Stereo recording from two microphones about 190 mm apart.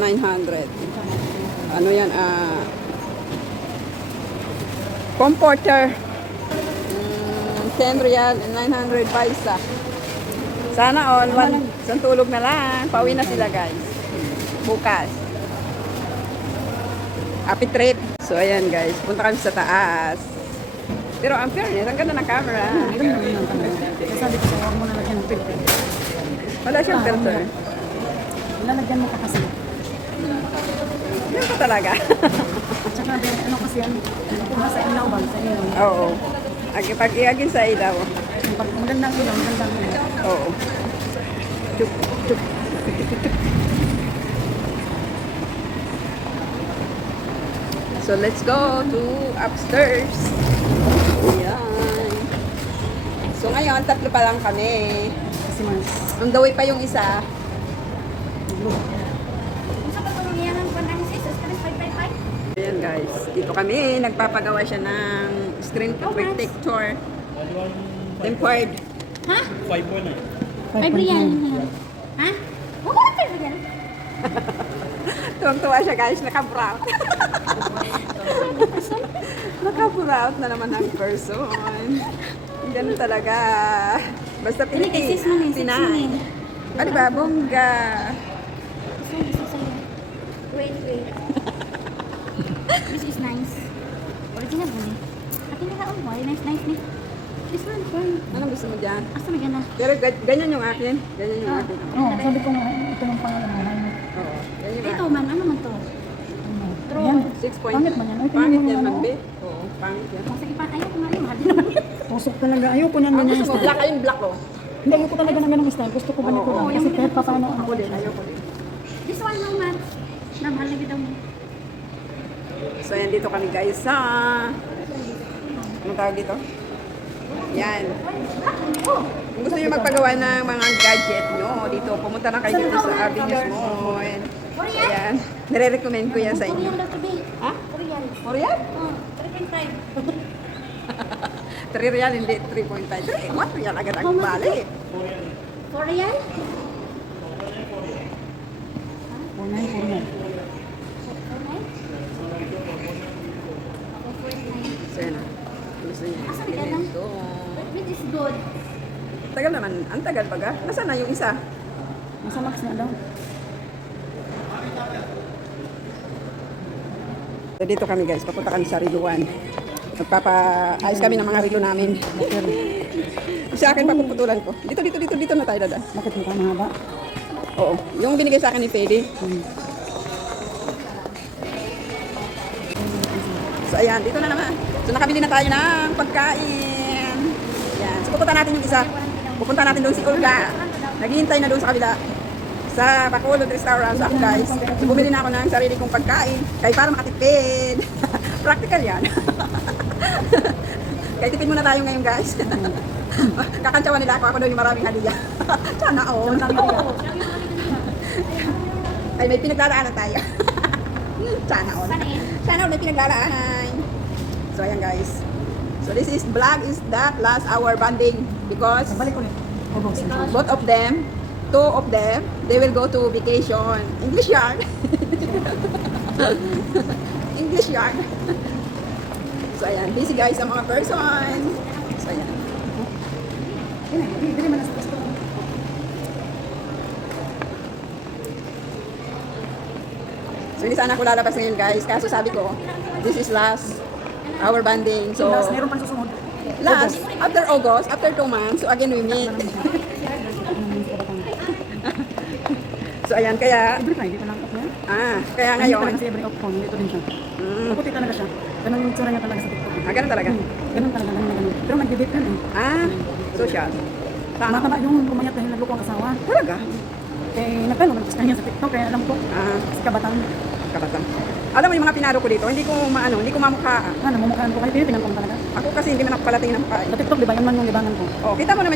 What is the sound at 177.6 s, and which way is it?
A woman's voice, 25° right (ahead or behind).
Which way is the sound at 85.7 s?
10° right (ahead or behind).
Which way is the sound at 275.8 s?
10° left (ahead or behind).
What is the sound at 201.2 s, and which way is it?
Speech, 15° right (ahead or behind).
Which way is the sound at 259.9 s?
5° left (ahead or behind).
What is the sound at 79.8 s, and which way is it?
Speech, 15° right (ahead or behind).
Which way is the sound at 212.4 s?
20° right (ahead or behind).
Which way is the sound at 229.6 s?
20° right (ahead or behind).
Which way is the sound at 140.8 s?
Centre (ahead or behind).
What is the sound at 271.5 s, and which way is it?
Speech, 10° left (ahead or behind).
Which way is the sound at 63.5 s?
10° right (ahead or behind).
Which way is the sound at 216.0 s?
15° right (ahead or behind).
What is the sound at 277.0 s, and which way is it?
Speech, 10° right (ahead or behind).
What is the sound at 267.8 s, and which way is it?
Speech, 10° right (ahead or behind).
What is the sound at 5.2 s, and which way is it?
Speech, 10° right (ahead or behind).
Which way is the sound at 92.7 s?
25° right (ahead or behind).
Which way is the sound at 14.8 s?
5° left (ahead or behind).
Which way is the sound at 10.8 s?
10° left (ahead or behind).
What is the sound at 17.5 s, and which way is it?
A woman's voice, 5° left (ahead or behind).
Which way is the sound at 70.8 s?
30° left (ahead or behind).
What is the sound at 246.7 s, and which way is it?
A woman's voice, 20° right (ahead or behind).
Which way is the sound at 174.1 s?
20° right (ahead or behind).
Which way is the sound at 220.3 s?
20° right (ahead or behind).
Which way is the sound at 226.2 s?
20° right (ahead or behind).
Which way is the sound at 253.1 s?
5° left (ahead or behind).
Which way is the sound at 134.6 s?
20° right (ahead or behind).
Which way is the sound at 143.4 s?
Centre (ahead or behind).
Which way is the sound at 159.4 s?
10° right (ahead or behind).